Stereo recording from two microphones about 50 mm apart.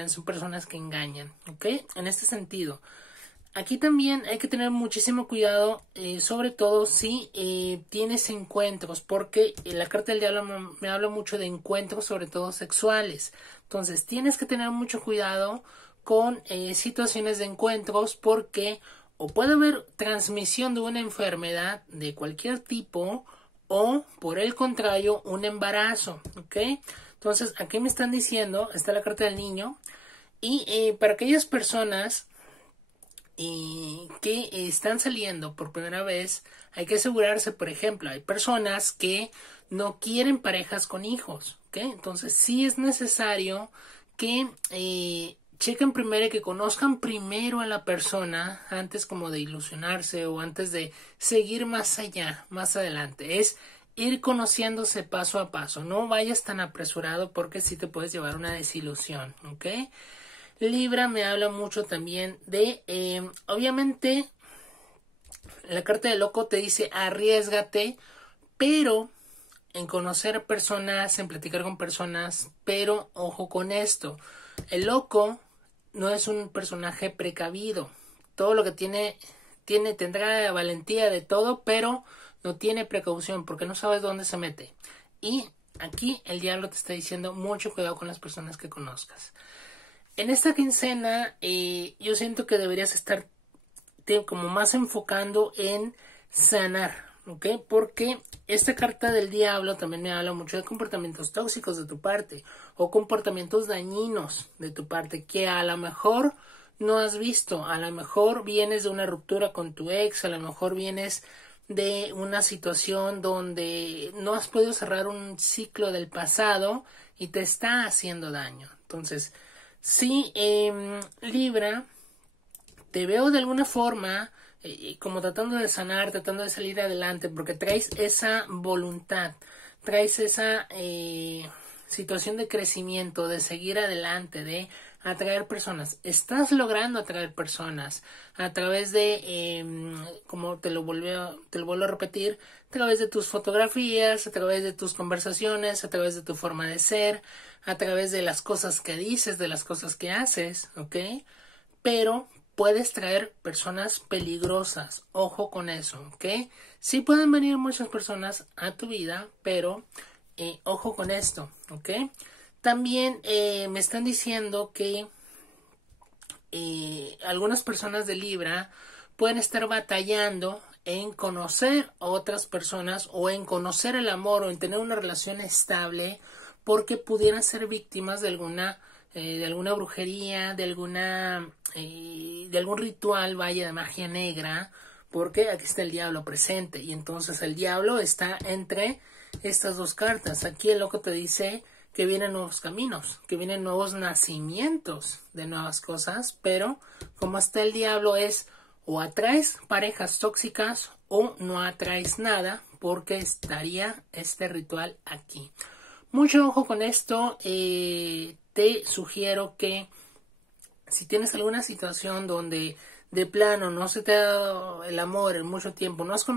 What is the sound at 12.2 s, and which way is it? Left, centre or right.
Speech, centre.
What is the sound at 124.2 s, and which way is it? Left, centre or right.
Speech, right.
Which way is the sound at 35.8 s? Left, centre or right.
Centre.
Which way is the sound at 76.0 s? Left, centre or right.
Right.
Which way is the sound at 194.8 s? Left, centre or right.
Right.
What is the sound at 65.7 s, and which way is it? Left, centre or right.
Speech, right.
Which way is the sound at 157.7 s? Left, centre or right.
Right.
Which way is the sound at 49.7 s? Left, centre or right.
Right.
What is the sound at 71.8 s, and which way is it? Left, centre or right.
Speech, right.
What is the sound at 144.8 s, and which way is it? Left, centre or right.
Speech, right.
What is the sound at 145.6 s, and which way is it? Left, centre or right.
Speech, centre.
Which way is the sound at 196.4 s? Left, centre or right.
Right.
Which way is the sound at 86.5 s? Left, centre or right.
Right.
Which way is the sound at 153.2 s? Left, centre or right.
Right.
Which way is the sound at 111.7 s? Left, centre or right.
Right.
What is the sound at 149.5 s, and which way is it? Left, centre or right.
Speech, right.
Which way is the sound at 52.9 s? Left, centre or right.
Centre.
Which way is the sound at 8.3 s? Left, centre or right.
Centre.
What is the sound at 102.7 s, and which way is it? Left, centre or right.
Speech, right.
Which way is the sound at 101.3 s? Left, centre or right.
Right.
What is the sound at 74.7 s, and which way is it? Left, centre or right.
Speech, centre.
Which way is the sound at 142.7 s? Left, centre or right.
Right.